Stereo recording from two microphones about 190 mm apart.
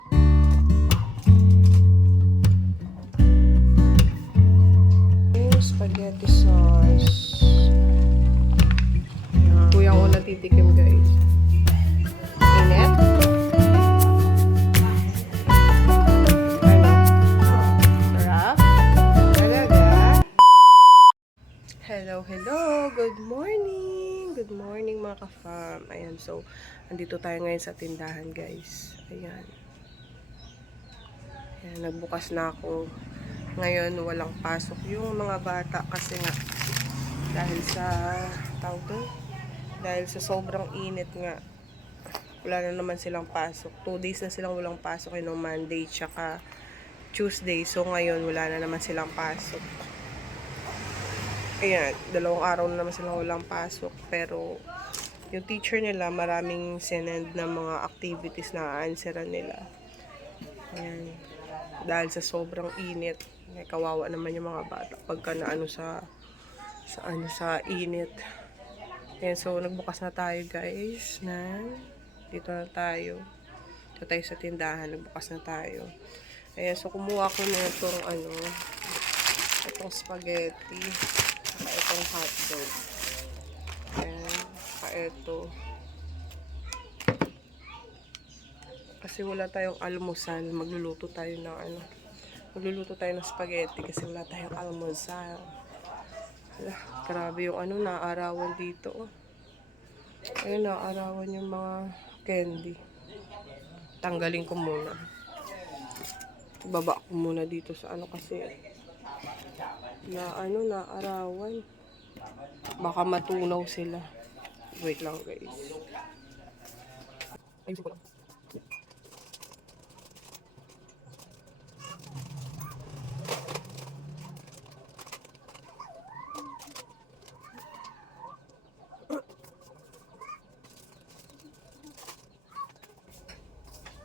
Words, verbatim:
Spaghetti sauce. Yan. Kuya ko natitikim, guys. Init. Ano? Sarap. Talaga. Hello, hello. Good morning. Good morning, mga ka-farm. Ayan, so, andito tayo ngayon sa tindahan, guys. Ayan. Ayan, nagbukas na ako. Ngayon, walang pasok yung mga bata kasi nga dahil sa tawag doon, dahil sa sobrang init nga wala na naman silang pasok. Two days na silang walang pasok, yung Monday tsaka Tuesday. So ngayon, wala na naman silang pasok. Ayan, dalawang araw na naman silang walang pasok. Pero yung teacher nila, maraming sinend na mga activities na answeran nila. Ayan, dahil sa sobrang init. Ay, kawawa naman yung mga bata pagka na ano sa sa ano sa init. Ayan, so nagbukas na tayo, guys. Na dito na tayo. Dito tayo sa tindahan, nagbukas na tayo. Ayan, so kumuha ko na itong ano, itong spaghetti, saka itong hotdog. Ayan, saka ito. Kasi wala tayong almusal, magluluto tayo ng ano. Magluluto tayo ng spaghetti kasi wala tayong almusal. Hala, grabe yung ano, naarawan dito. Oh. Ayun, naarawan yung mga candy. Tanggalin ko muna. Baba ko muna dito sa ano kasi na ano, naarawan. Baka matunaw sila. Wait lang, guys. Ayusin ko lang.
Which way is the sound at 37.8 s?
5° left (ahead or behind).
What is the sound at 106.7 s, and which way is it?
Speech, 15° left (ahead or behind).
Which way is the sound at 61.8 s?
10° left (ahead or behind).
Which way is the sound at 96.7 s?
5° left (ahead or behind).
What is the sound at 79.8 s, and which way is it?
Speech, 15° right (ahead or behind).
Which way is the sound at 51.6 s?
5° left (ahead or behind).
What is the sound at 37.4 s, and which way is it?
Speech, 10° right (ahead or behind).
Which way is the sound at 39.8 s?
10° left (ahead or behind).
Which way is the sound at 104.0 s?
5° right (ahead or behind).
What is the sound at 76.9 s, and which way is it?
Speech, centre (ahead or behind).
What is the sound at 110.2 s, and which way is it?
Speech, 15° left (ahead or behind).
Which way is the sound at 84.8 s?
20° right (ahead or behind).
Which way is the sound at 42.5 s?
10° left (ahead or behind).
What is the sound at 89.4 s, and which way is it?
Speech, centre (ahead or behind).